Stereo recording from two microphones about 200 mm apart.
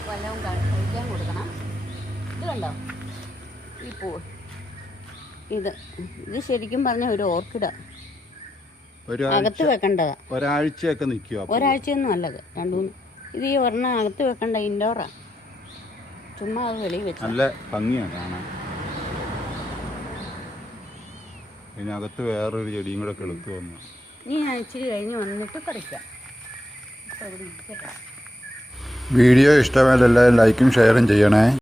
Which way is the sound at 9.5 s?
40° left (ahead or behind).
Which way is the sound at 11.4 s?
45° left (ahead or behind).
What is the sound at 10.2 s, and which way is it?
Speech, 5° left (ahead or behind).